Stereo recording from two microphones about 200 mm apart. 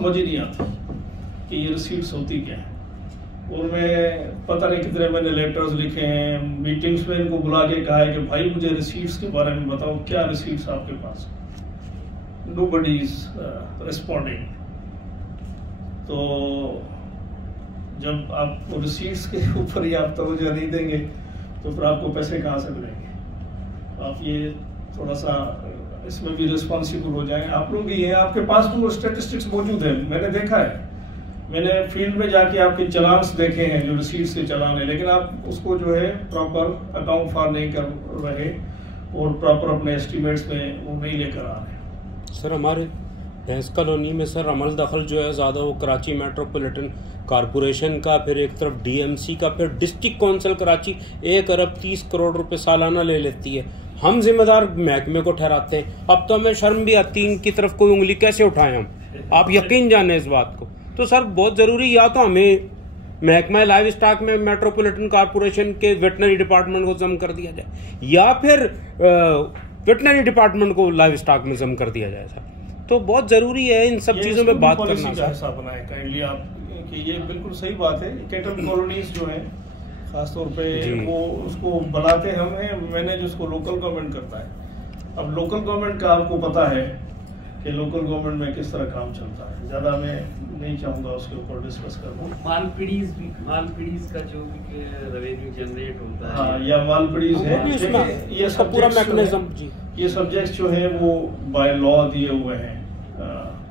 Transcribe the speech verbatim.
मुझे नहीं आती कि ये रिसीट्स होती क्या है, और मैं पता नहीं कितने मैंने लेटर्स लिखे हैं, मीटिंग्स में इनको बुला के कहा है कि भाई मुझे रिसीट्स के बारे में बताओ, क्या रिसीट्स आपके पास। Nobody is responding. तो जब आप रिसीट्स के ऊपर ही आप तवज्जो नहीं देंगे तो फिर आपको पैसे कहाँ से मिलेंगे। आप ये थोड़ा सा इसमें भी रिस्पॉन्सिबल हो जाएं। आप लोग ये आपके पास तो स्टेटिस्टिक्स मौजूद है, मैंने देखा है, मैंने फील्ड में जाके आपके चलान्स देखे हैं जो रिसीट्स के चलान है, लेकिन आप उसको जो है प्रॉपर अकाउंट फॉर नहीं कर रहे और प्रॉपर अपने एस्टिमेट्स में वो नहीं लेकर आ रहे। सर हमारे भैंस कॉलोनी में सर अमल दखल जो है ज़्यादा वो कराची मेट्रोपॉलिटन कॉरपोरेशन का, फिर एक तरफ डीएमसी का, फिर डिस्ट्रिक्ट काउंसिल कराची एक अरब तीस करोड़ रुपए सालाना ले लेती है। हम जिम्मेदार महकमे को ठहराते हैं। अब तो हमें शर्म भी आती है इनकी तरफ कोई उंगली कैसे उठाएं हम, आप यकीन जाने इस बात को। तो सर बहुत ज़रूरी, या तो हमें महकमा लाइव स्टॉक में मेट्रोपॉलिटन कॉरपोरेशन के वेटनरी डिपार्टमेंट को जम कर दिया जाए, या फिर वेटनरी डिपार्टमेंट को लाइव स्टॉक में जम कर दिया जाए सर। तो बहुत ज़रूरी है इन सब चीज़ों में बात करना। काइंडली आप कि ये बिल्कुल सही बात है। कैटल कॉलोनीज जो है खासतौर पे वो उसको बनाते हम हैं, मैनेज उसको लोकल गवर्नमेंट करता है। अब लोकल गवर्नमेंट का आपको पता है कि लोकल गवर्नमेंट में किस तरह काम चलता है, ज़्यादा मैं नहीं चाहूँगा उसके ऊपर डिस्कस करना। मालपीड़ीज भी मालपीड़ीज का जो भी रेवेन्यू जनरेट होता है, हाँ, या मालपीड़ीज है, ये सब पूरा मैकेनिज्म, ये सब्जेक्ट्स जो है वो बाय लॉ दिए हुए हैं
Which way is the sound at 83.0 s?
15° left (ahead or behind).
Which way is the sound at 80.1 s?
15° left (ahead or behind).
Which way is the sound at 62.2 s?
40° left (ahead or behind).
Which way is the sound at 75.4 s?
15° left (ahead or behind).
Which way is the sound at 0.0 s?
15° left (ahead or behind).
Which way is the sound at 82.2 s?
15° left (ahead or behind).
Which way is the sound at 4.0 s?
15° left (ahead or behind).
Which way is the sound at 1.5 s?
15° left (ahead or behind).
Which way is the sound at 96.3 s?
20° left (ahead or behind).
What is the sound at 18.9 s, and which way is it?
Speech, 15° left (ahead or behind).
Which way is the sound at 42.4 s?
25° left (ahead or behind).